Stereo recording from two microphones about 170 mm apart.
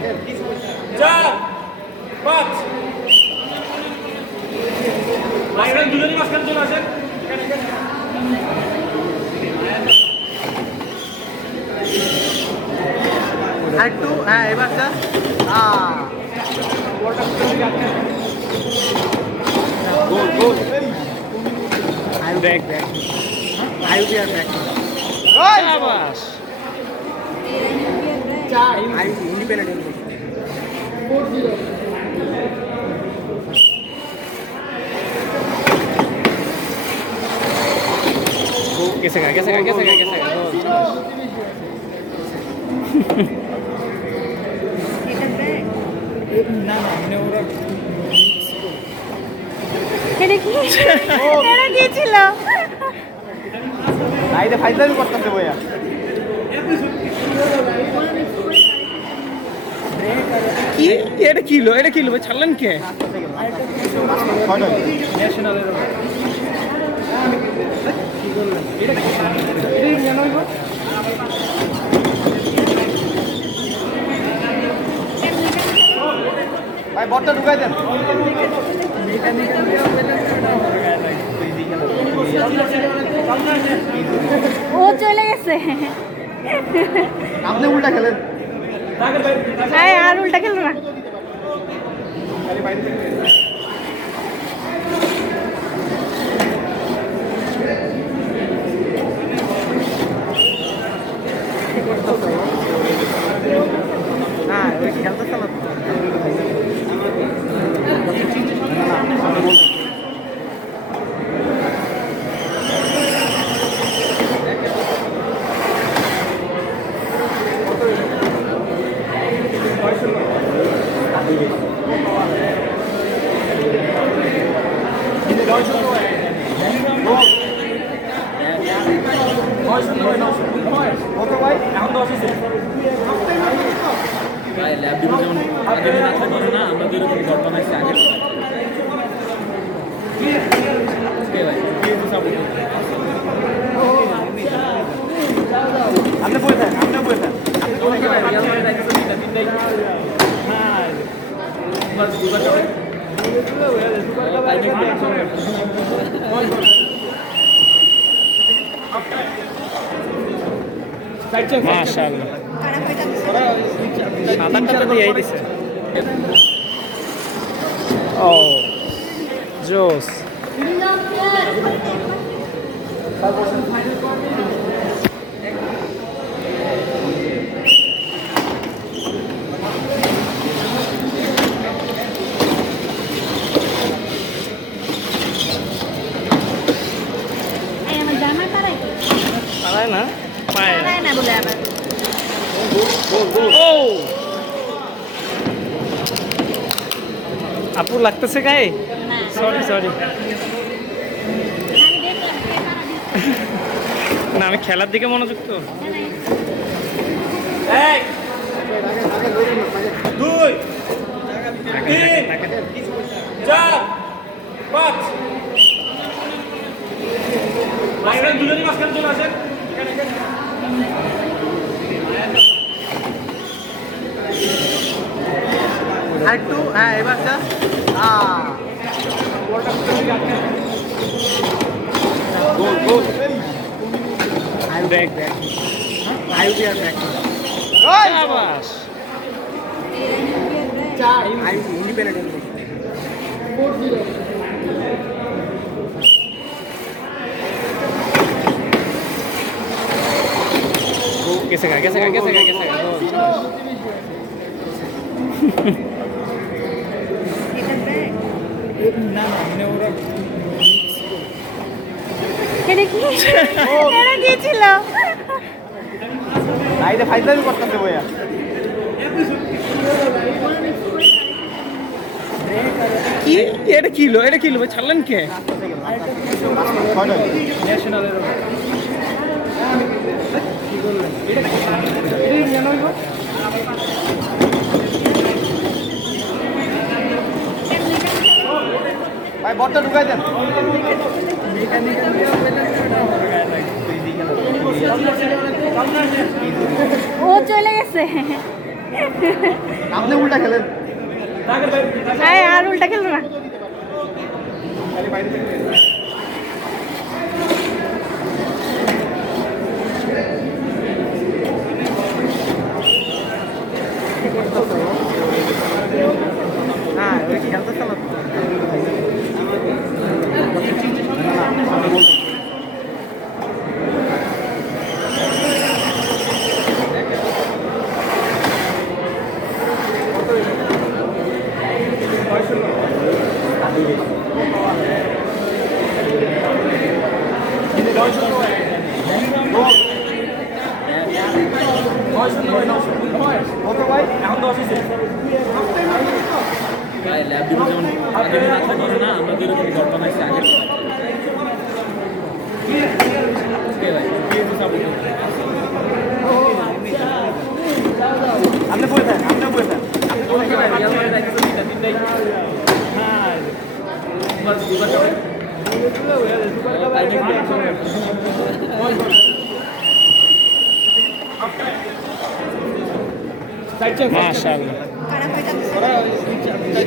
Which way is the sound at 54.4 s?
10° left (ahead or behind).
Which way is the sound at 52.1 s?
5° right (ahead or behind).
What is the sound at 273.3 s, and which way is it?
Speech, 30° left (ahead or behind).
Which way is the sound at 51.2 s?
5° left (ahead or behind).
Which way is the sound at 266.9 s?
10° left (ahead or behind).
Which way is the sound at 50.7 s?
40° left (ahead or behind).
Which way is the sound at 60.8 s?
30° left (ahead or behind).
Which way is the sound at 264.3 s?
Centre (ahead or behind).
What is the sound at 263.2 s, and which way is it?
Speech, 40° left (ahead or behind).